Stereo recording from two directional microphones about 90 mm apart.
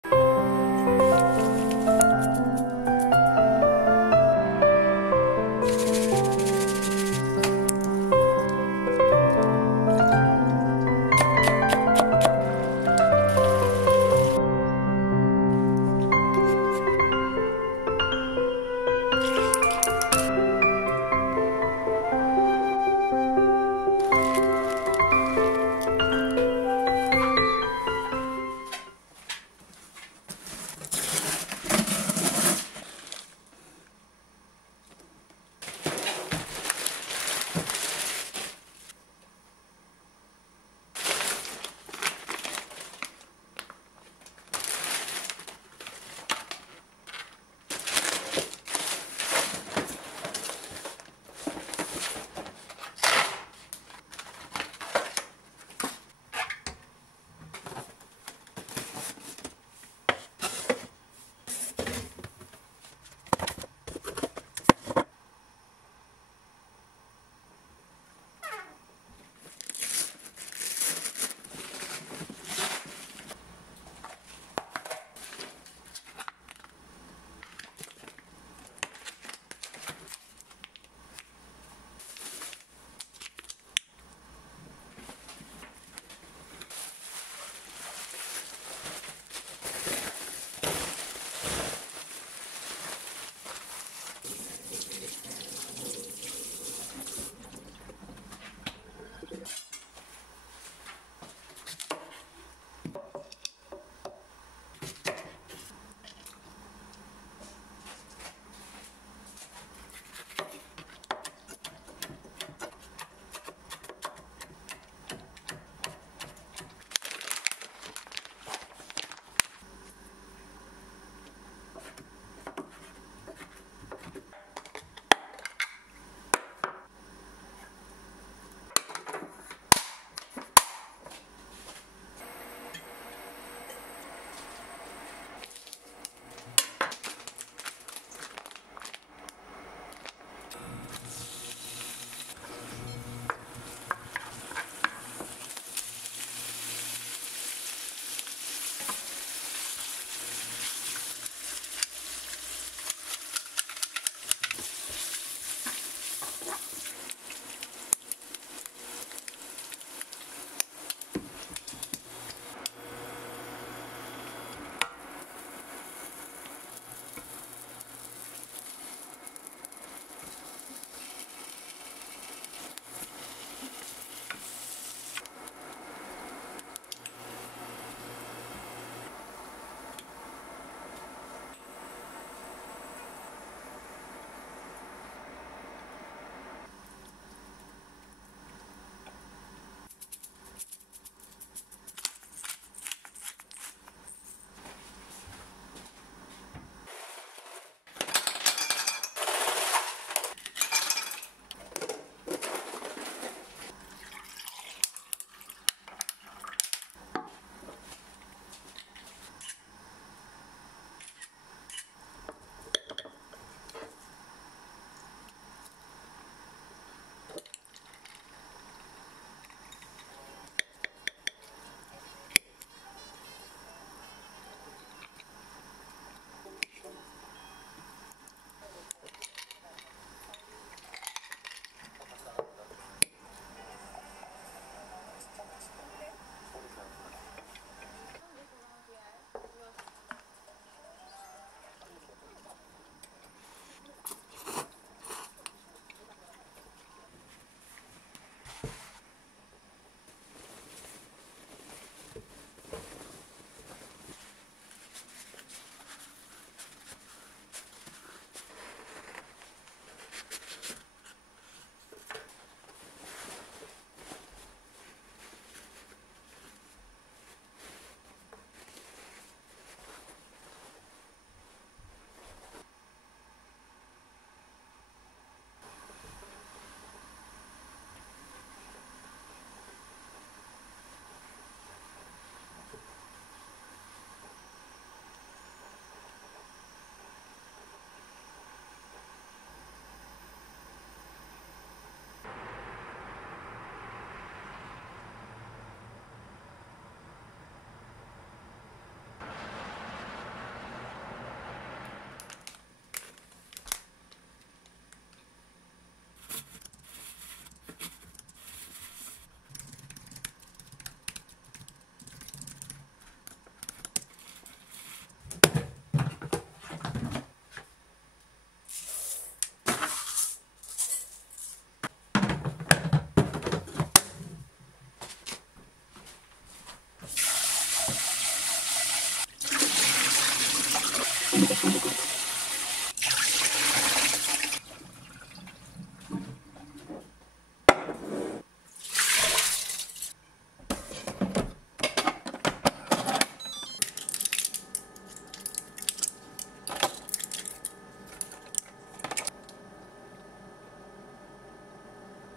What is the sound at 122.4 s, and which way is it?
Wood, centre (ahead or behind).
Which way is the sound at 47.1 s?
10° left (ahead or behind).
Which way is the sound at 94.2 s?
10° right (ahead or behind).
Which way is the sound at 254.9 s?
Centre (ahead or behind).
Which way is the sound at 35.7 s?
15° right (ahead or behind).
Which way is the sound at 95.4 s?
10° right (ahead or behind).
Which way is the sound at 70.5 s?
30° left (ahead or behind).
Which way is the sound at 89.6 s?
10° left (ahead or behind).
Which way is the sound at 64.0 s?
15° right (ahead or behind).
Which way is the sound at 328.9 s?
5° right (ahead or behind).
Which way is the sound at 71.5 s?
10° left (ahead or behind).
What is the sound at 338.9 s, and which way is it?
Water, centre (ahead or behind).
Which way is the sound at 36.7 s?
10° left (ahead or behind).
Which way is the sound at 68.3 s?
10° right (ahead or behind).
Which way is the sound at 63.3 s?
25° right (ahead or behind).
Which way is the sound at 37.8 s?
Centre (ahead or behind).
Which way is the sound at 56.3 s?
15° left (ahead or behind).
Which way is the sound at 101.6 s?
5° left (ahead or behind).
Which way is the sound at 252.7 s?
Centre (ahead or behind).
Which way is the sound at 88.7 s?
Centre (ahead or behind).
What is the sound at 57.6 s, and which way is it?
Bird, 5° left (ahead or behind).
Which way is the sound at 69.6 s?
20° left (ahead or behind).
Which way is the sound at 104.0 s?
5° left (ahead or behind).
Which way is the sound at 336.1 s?
10° right (ahead or behind).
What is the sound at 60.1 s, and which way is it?
Chopping, centre (ahead or behind).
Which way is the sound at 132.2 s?
10° left (ahead or behind).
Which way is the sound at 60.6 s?
10° left (ahead or behind).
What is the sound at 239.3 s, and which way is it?
Chop, 5° left (ahead or behind).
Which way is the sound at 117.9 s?
Centre (ahead or behind).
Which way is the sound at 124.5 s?
5° right (ahead or behind).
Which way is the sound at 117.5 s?
10° right (ahead or behind).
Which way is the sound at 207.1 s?
10° right (ahead or behind).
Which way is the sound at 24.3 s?
5° left (ahead or behind).